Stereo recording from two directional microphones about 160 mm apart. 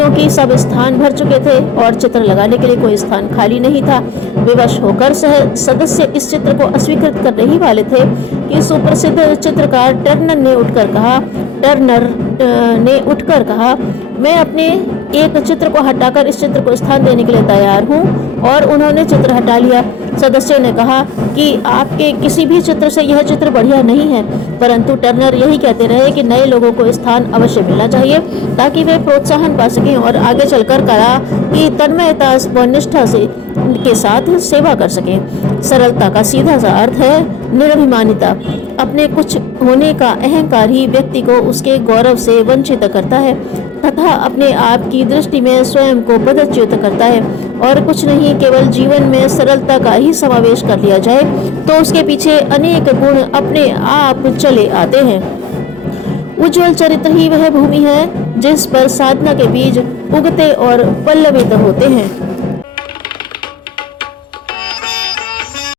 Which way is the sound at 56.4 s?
40° left (ahead or behind).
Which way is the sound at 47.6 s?
40° left (ahead or behind).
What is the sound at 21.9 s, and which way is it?
A woman's voice, 40° left (ahead or behind).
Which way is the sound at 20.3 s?
40° left (ahead or behind).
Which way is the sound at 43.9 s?
45° left (ahead or behind).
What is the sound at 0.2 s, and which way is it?
A woman's voice, 40° left (ahead or behind).